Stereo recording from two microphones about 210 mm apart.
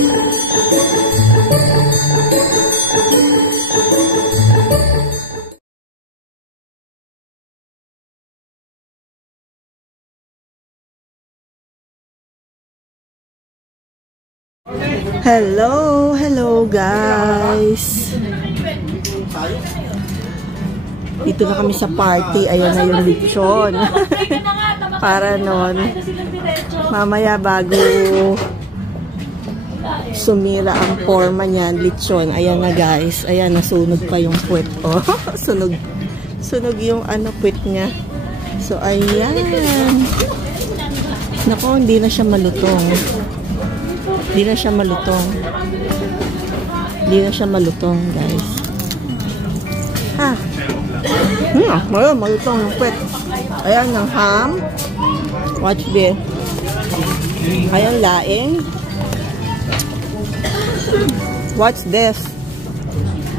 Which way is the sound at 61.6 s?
15° right (ahead or behind).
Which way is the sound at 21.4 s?
25° right (ahead or behind).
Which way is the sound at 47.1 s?
25° right (ahead or behind).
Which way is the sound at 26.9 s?
10° right (ahead or behind).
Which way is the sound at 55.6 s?
25° right (ahead or behind).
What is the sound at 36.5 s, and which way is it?
Speech, 5° right (ahead or behind).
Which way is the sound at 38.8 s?
15° right (ahead or behind).